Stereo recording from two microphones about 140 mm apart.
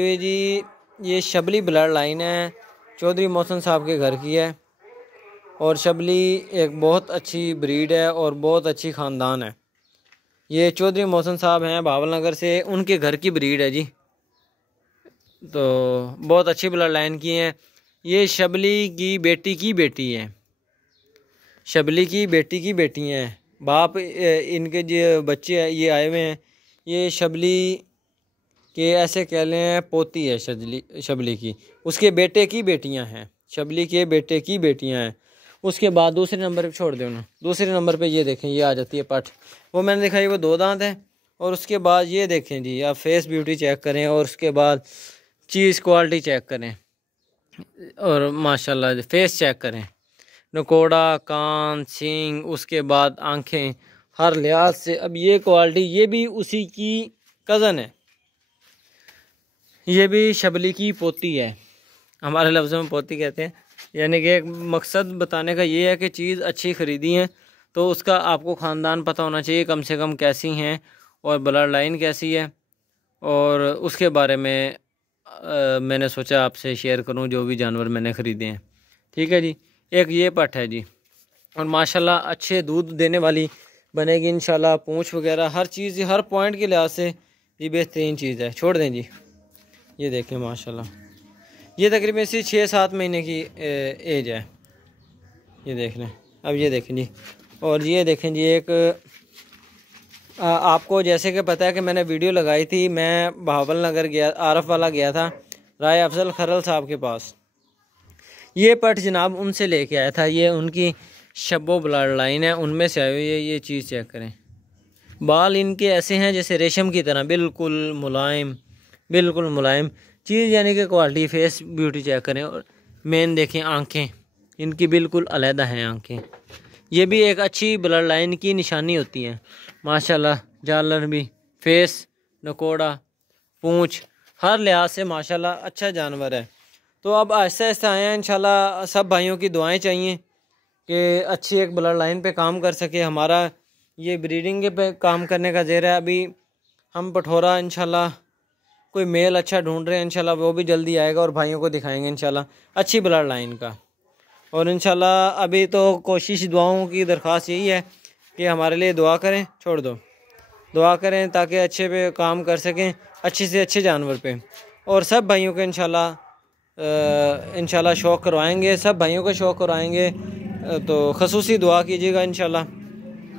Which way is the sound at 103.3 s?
5° right (ahead or behind).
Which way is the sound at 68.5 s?
20° right (ahead or behind).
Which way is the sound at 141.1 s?
20° right (ahead or behind).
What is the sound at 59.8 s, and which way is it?
Speech, 15° right (ahead or behind).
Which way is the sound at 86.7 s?
Centre (ahead or behind).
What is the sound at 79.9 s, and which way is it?
Speech, 10° left (ahead or behind).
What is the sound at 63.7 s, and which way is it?
Speech, 15° right (ahead or behind).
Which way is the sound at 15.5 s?
5° left (ahead or behind).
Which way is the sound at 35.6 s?
40° right (ahead or behind).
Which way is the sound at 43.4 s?
5° right (ahead or behind).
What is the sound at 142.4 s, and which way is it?
A man's voice, 15° right (ahead or behind).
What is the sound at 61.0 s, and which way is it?
Speech, 50° right (ahead or behind).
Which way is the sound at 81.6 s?
5° right (ahead or behind).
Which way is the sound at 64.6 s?
5° left (ahead or behind).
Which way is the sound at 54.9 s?
40° right (ahead or behind).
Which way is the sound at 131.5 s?
5° right (ahead or behind).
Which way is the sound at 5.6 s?
10° right (ahead or behind).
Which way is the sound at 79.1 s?
5° right (ahead or behind).